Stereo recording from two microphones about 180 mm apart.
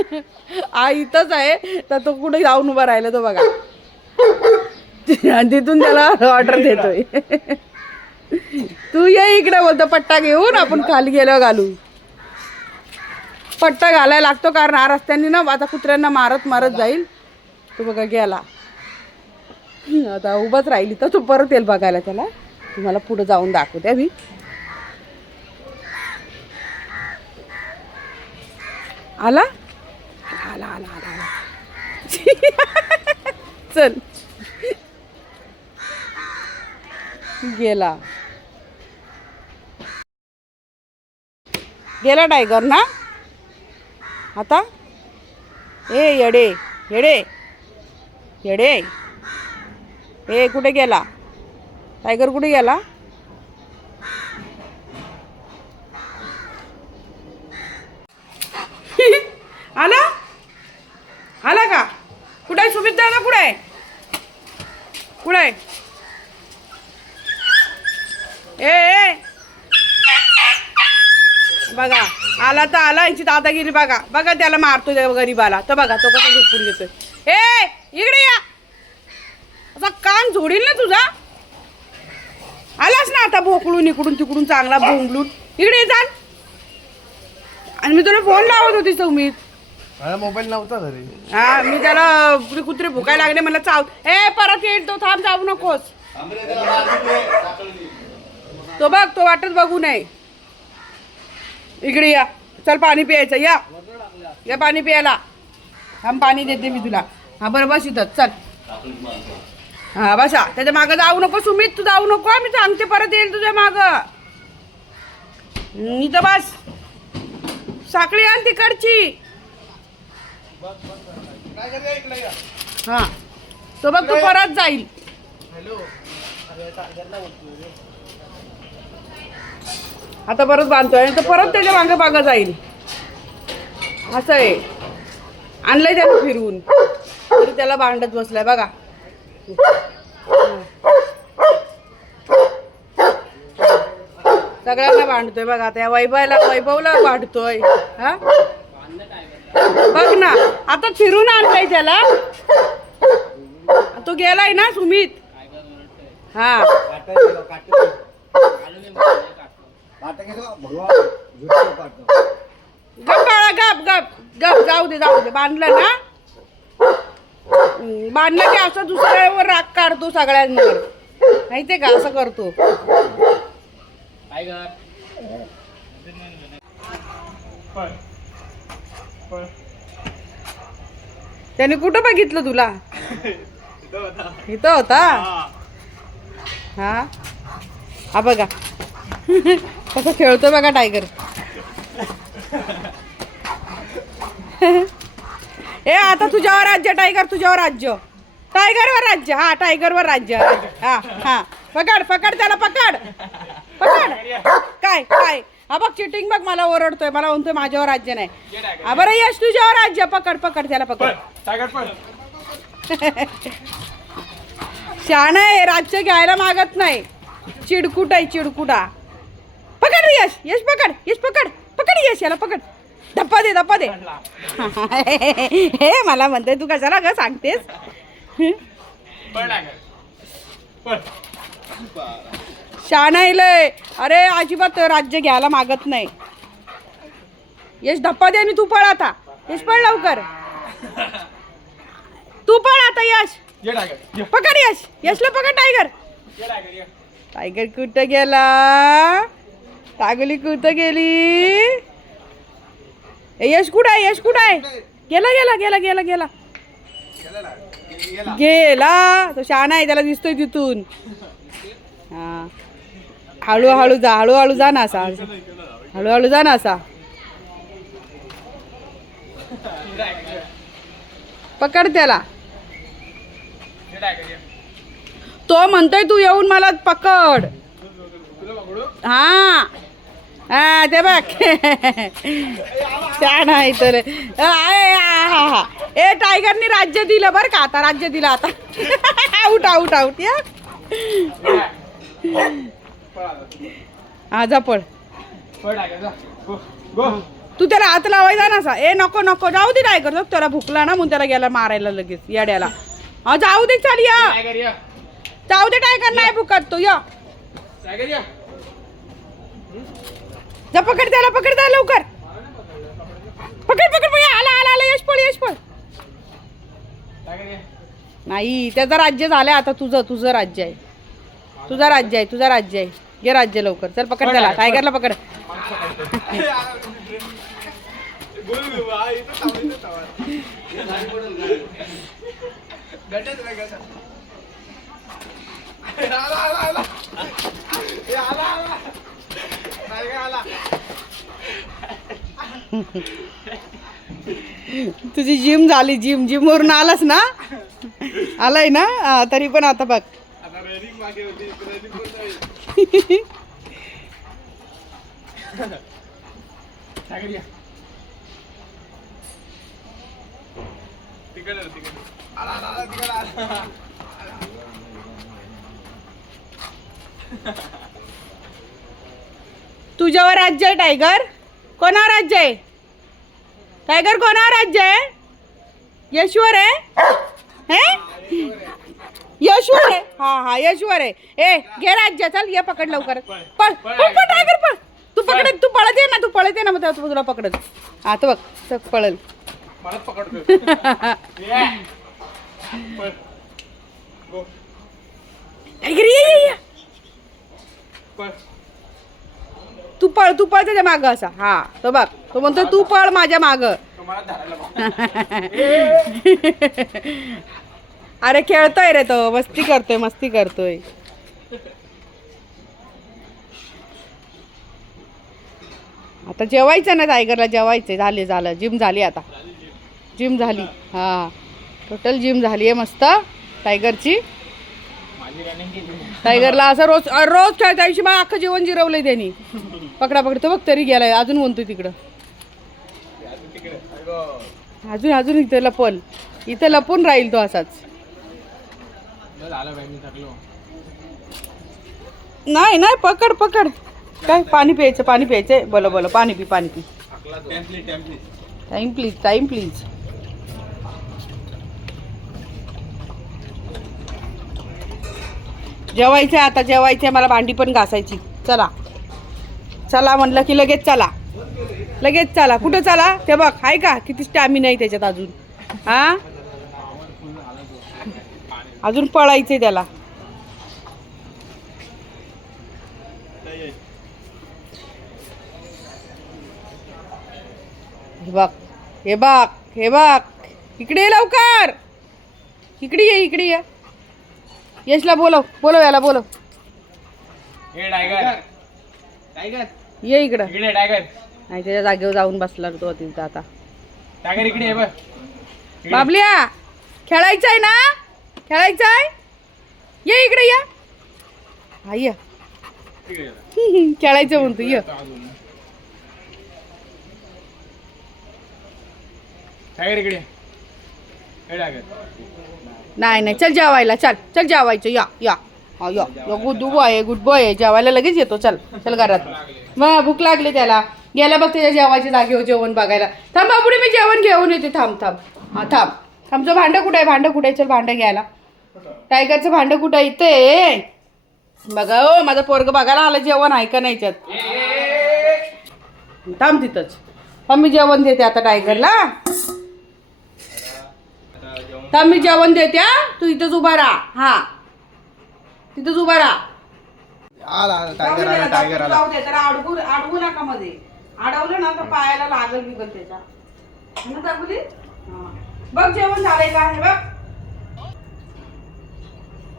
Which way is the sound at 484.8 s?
5° right (ahead or behind).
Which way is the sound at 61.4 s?
5° right (ahead or behind).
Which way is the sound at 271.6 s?
Centre (ahead or behind).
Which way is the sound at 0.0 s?
Centre (ahead or behind).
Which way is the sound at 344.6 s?
5° right (ahead or behind).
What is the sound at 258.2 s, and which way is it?
Speech, 10° right (ahead or behind).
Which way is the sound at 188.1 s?
5° right (ahead or behind).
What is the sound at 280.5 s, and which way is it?
Speech, 10° right (ahead or behind).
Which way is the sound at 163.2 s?
Centre (ahead or behind).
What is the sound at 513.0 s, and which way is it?
A woman's voice, centre (ahead or behind).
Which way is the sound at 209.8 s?
5° right (ahead or behind).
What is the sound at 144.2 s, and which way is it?
Speech, 5° left (ahead or behind).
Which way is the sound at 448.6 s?
5° right (ahead or behind).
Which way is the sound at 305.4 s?
Centre (ahead or behind).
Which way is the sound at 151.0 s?
5° left (ahead or behind).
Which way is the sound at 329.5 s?
35° left (ahead or behind).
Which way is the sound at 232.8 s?
5° right (ahead or behind).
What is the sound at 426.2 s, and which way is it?
Speech, centre (ahead or behind).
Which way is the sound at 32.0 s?
Centre (ahead or behind).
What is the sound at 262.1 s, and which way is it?
A man's voice, 5° right (ahead or behind).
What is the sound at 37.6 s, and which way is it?
Speech, centre (ahead or behind).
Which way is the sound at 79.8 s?
Centre (ahead or behind).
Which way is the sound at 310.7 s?
Centre (ahead or behind).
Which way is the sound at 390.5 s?
Centre (ahead or behind).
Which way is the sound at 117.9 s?
5° right (ahead or behind).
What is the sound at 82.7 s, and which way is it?
Speech, centre (ahead or behind).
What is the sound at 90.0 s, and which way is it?
Speech, 5° left (ahead or behind).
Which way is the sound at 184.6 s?
Centre (ahead or behind).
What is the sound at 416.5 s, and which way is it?
Speech, centre (ahead or behind).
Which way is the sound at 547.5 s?
25° right (ahead or behind).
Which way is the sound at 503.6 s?
Centre (ahead or behind).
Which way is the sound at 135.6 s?
5° left (ahead or behind).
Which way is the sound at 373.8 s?
5° right (ahead or behind).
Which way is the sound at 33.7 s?
Centre (ahead or behind).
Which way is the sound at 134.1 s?
10° left (ahead or behind).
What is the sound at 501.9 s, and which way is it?
Speech, centre (ahead or behind).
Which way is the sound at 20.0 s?
Centre (ahead or behind).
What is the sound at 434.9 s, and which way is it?
Speech, 5° right (ahead or behind).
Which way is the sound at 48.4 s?
Centre (ahead or behind).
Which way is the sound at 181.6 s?
Centre (ahead or behind).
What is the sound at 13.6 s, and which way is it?
A woman's voice, centre (ahead or behind).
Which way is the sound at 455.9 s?
Centre (ahead or behind).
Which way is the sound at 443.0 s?
10° right (ahead or behind).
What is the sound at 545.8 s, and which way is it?
A woman's voice, centre (ahead or behind).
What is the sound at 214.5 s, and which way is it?
Speech, 5° right (ahead or behind).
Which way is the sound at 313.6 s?
5° right (ahead or behind).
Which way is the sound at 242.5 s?
5° right (ahead or behind).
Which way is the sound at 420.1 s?
Centre (ahead or behind).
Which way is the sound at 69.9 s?
Centre (ahead or behind).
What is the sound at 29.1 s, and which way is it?
Speech, 5° right (ahead or behind).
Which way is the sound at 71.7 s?
Centre (ahead or behind).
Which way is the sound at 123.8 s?
5° right (ahead or behind).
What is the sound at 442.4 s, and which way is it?
A woman's voice, 5° right (ahead or behind).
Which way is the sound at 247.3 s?
5° right (ahead or behind).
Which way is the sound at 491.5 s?
5° left (ahead or behind).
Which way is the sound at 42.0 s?
5° left (ahead or behind).